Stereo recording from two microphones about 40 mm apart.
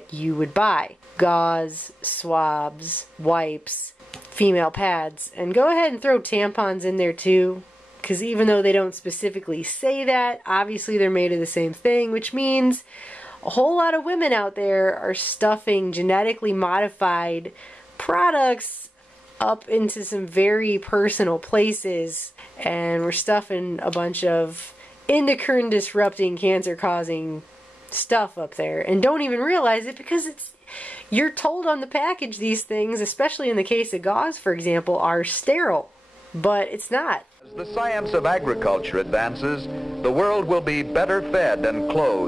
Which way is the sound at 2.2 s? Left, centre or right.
Left.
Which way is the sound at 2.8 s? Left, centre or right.
Left.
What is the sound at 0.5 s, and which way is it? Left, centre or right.
Speech, left.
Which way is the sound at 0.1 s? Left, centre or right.
Left.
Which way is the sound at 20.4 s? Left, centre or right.
Left.